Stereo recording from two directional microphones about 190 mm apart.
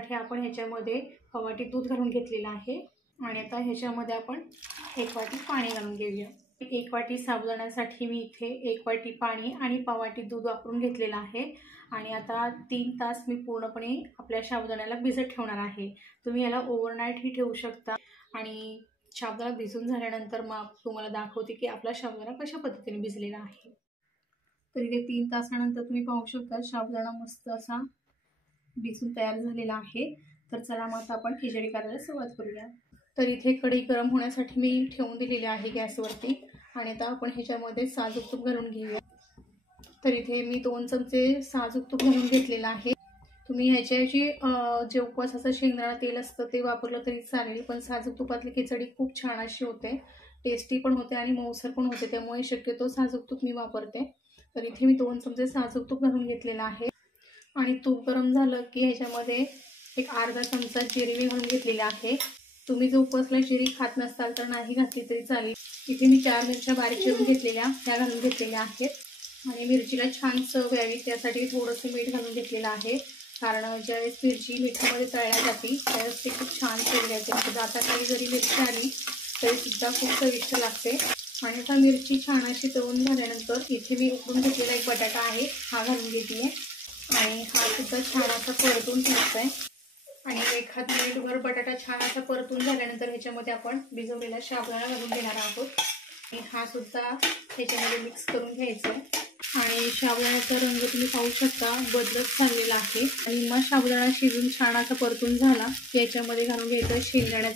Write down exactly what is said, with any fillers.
हे आपण ह्याच्यामध्ये वाटी दूध घालून घेतलेलं आहे आणि आता ह्याच्यामध्ये आपण एक वाटी पाणी घालून घेऊया। एक वाटी साबुदाण्यासाठी मी इथे एक वाटी पाणी आणि पाव वाटी दूध वापरून घेतलेलं आहे आणि आता तीन तास मी पूर्णपणे आपल्या साबुदाण्याला भिजत ठेवणार आहे। तुम्ही याला ओव्हरनाईटही ठेवू शकता आणि साबुदाणा भिजून झाल्यानंतर मग तुम्हाला दाखवते की आपला साबुदाणा कशा पद्धतीने भिजलेला आहे। तर इथे तीन तासानंतर तुम्ही पाहू शकता साबुदाणा मस्त असा भिजून तयार झालेला आहे। तर चला मग आता आपण खिचडी करायला सुरुवात करूया। तर इथे कढई गरम होण्यासाठी मी ठेवून दिलेली आहे गॅसवरती आणि आता आपण ह्याच्यामध्ये साजूक तूप घालून घेऊया। तर इथे मी दोन चमचे साजूक तूप घालून घेतलेलं आहे। तुम्ही ह्याच्याऐवजी जे उपवासाचं शेंगदाणा तेल असतं ते वापरलं तरी चालेल, पण साजूक तुपातली खिचडी खूप छान अशी होते, टेस्टी पण होते आणि मऊसर पण होते, त्यामुळे शक्यतो साजूक तूप मी वापरते। तर इथे मी दोन चमचे साजूक तूप घालून घेतलेलं आहे आणि तूप गरम झालं की ह्याच्यामध्ये एक अर्धा चमचा जिरे मी घालून घेतलेला आहे। तुम्ही जो उपवासला जिरे खात नसाल तर नाही घातली तरी चालेल। इथे मी चार मिरच्या बारीक चिरून घेतलेल्या त्या घालून घेतलेल्या आहेत आणि मिरचीला छान चव यावी त्यासाठी थोडंसं मीठ घालून घेतलेलं आहे, कारण ज्यावेळेस मिरची मिठामध्ये तळल्या जाते त्यावेळेस ती खूप छान चव येते। दाताखाली जरी मिरची आली तरी सुद्धा खूप चविष्ट लागते। आणि आता मिरची छान अशी तळून झाल्यानंतर इथे मी उकडून घेतलेला एक बटाटा आहे हा घालून घेते आणि हा सुद्धा छान असा परतून घ्यायचा आहे आणि एखाद मिनिटभर बटाटा छान असा परतून झाल्यानंतर ह्याच्यामध्ये आपण भिजवलेला साबुदाणा घालून घेणार आहोत आणि हा सुद्धा ह्याच्यामध्ये मिक्स करून घ्यायचा आहे। आणि साबुदाण्याचा रंग तुम्ही पाहू शकता बदलत चाललेला आहे आणि मग साबुदाणा शिजून छान असा परतून झाला की याच्यामध्ये घालून घ्यायचं शेंगदाण्याचं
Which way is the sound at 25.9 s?
10° left (ahead or behind).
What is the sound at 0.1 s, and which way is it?
A woman's voice, 10° left (ahead or behind).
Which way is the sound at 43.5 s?
15° left (ahead or behind).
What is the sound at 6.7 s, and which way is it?
A woman's voice, 10° left (ahead or behind).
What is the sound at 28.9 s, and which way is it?
A woman's voice, 10° left (ahead or behind).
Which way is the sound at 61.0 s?
15° left (ahead or behind).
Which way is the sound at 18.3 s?
Centre (ahead or behind).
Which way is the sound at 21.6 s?
Centre (ahead or behind).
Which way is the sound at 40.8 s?
15° left (ahead or behind).